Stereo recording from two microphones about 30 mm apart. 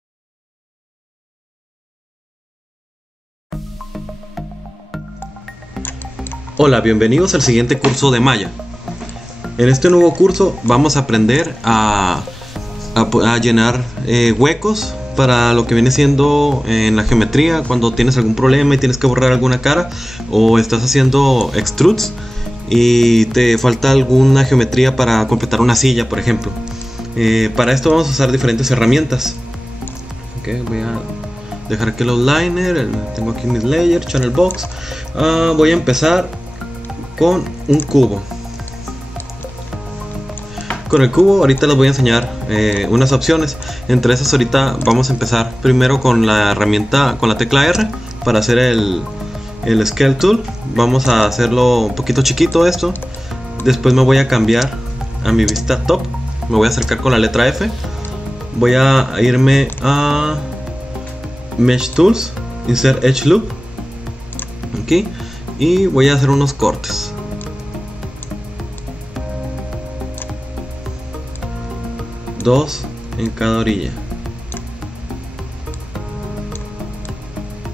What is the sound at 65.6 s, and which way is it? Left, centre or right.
Speech, centre.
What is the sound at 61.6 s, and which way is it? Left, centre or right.
Speech, right.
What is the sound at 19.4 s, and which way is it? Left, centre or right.
Speech, centre.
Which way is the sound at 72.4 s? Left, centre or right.
Centre.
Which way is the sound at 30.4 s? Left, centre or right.
Centre.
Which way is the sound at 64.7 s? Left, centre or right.
Centre.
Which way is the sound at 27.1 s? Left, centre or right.
Centre.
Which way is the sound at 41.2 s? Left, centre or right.
Centre.